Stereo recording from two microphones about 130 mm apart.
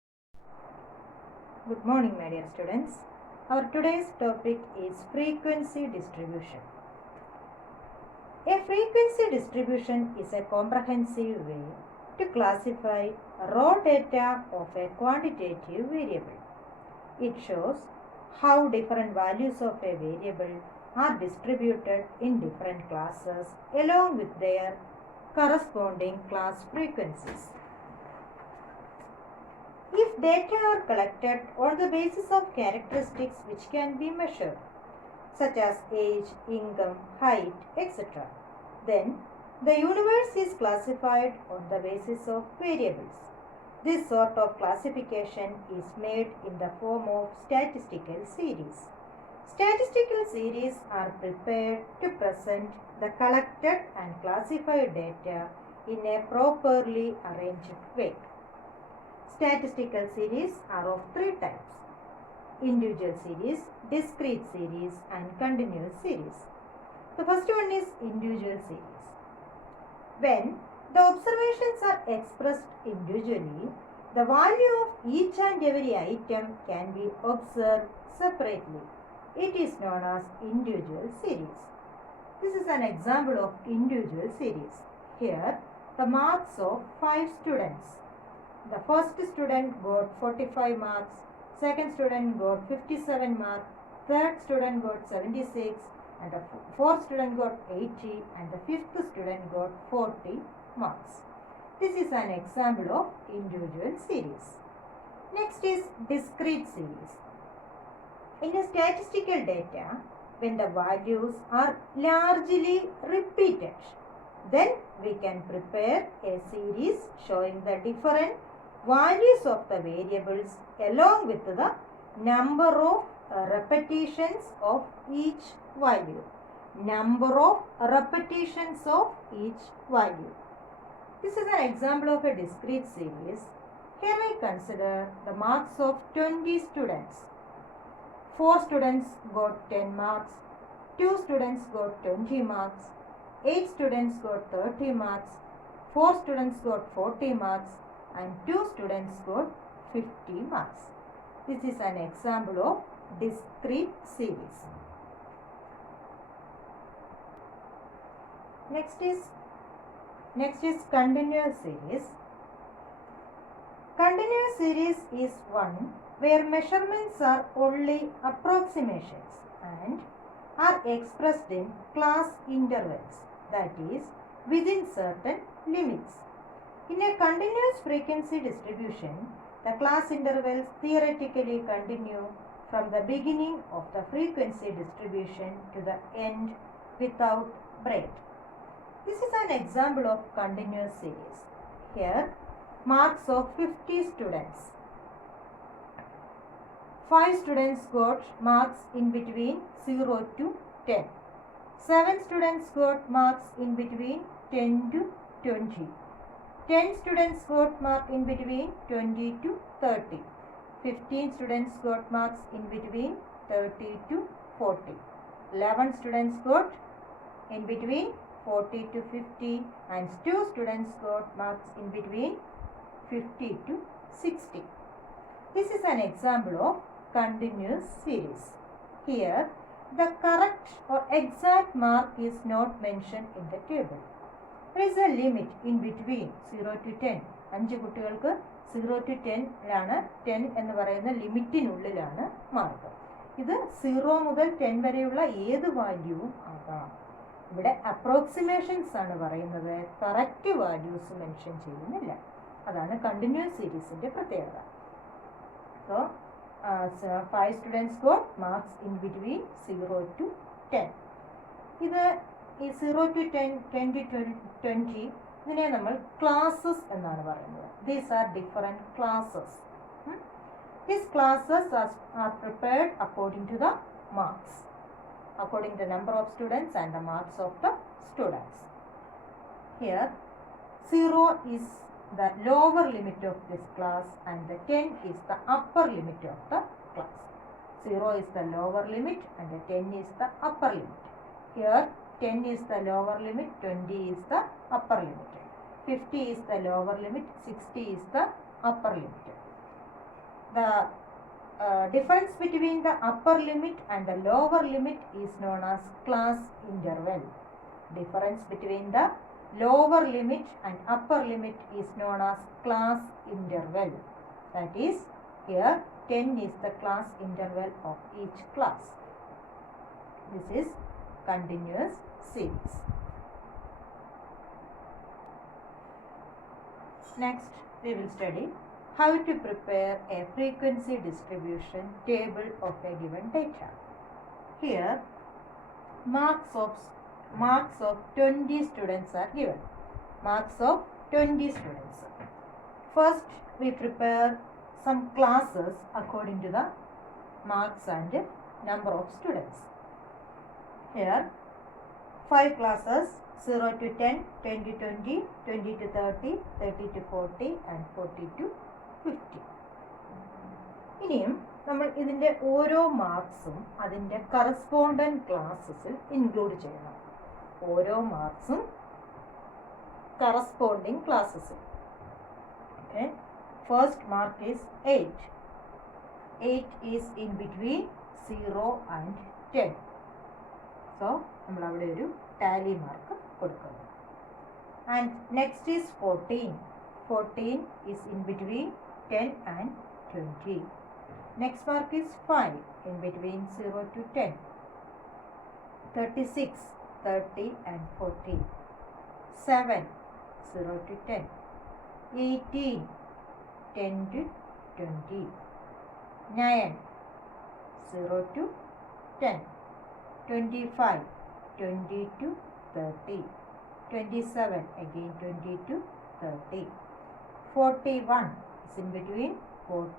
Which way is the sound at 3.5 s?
45° left (ahead or behind).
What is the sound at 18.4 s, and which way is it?
A woman's voice, 45° left (ahead or behind).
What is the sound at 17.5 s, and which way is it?
Speech, 35° left (ahead or behind).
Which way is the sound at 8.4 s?
45° left (ahead or behind).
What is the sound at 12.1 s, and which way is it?
A woman's voice, 50° left (ahead or behind).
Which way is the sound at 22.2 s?
45° left (ahead or behind).